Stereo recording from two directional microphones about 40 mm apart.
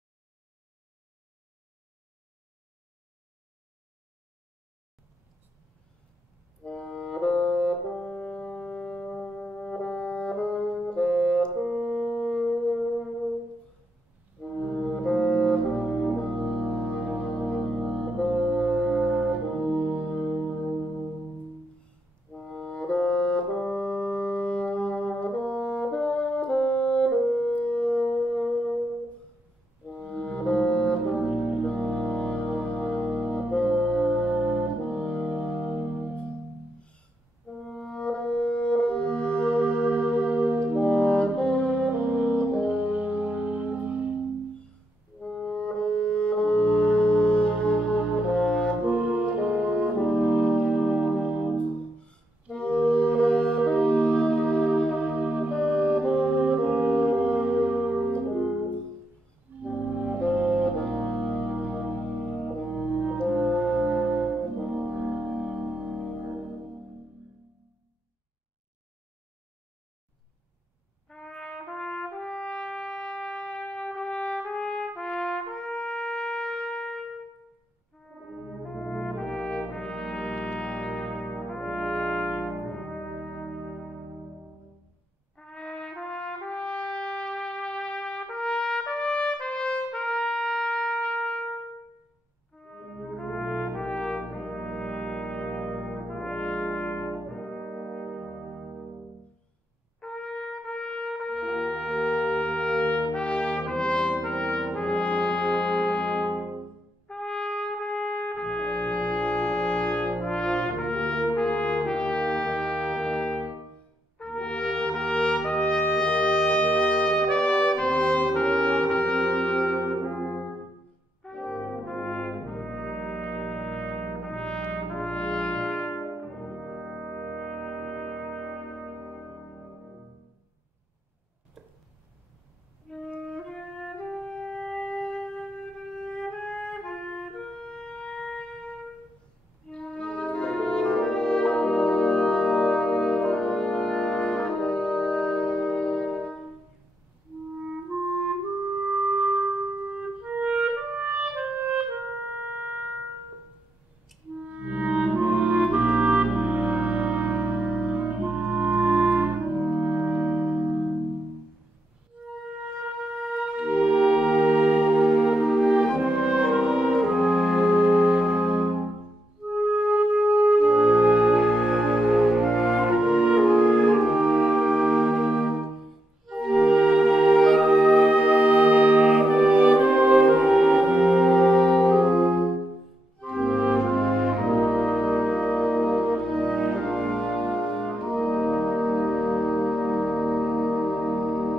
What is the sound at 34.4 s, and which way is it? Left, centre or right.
Brass instrument, right.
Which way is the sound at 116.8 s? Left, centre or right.
Left.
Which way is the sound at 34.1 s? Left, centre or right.
Right.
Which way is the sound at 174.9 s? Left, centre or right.
Centre.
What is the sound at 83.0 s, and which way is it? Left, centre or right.
Music, left.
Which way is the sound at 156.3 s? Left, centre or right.
Right.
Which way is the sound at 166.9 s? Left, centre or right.
Centre.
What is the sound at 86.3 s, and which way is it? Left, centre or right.
Trumpet, left.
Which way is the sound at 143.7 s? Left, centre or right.
Centre.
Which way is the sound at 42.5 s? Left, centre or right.
Right.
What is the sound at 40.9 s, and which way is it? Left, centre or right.
Brass instrument, left.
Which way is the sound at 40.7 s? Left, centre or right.
Right.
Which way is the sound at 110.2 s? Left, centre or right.
Left.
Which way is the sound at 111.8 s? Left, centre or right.
Left.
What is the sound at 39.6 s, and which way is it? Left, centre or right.
Music, right.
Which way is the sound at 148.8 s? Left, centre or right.
Right.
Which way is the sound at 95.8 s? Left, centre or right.
Centre.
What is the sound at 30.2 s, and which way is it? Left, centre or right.
Music, left.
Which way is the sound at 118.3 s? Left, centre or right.
Left.